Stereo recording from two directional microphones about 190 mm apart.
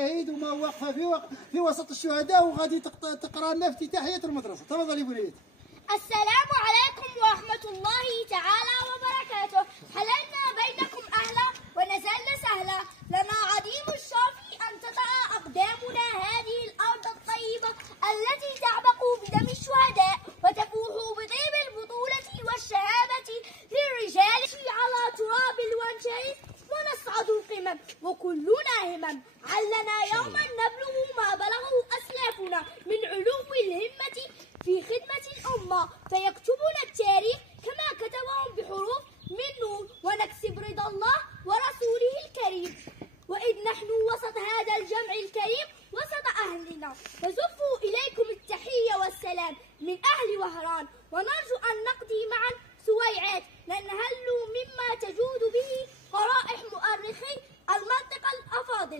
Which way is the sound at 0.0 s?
10° left (ahead or behind).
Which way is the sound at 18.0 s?
15° left (ahead or behind).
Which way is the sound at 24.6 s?
20° left (ahead or behind).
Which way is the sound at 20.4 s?
10° left (ahead or behind).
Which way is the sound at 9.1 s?
15° left (ahead or behind).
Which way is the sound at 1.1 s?
15° left (ahead or behind).